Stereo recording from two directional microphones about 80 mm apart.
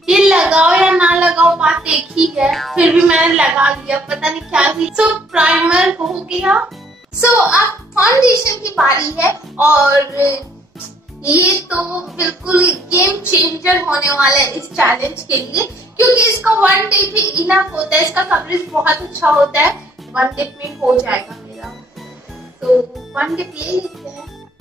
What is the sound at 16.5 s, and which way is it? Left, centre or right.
A woman's voice, centre.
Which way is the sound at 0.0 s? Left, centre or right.
Centre.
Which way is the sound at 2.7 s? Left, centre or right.
Centre.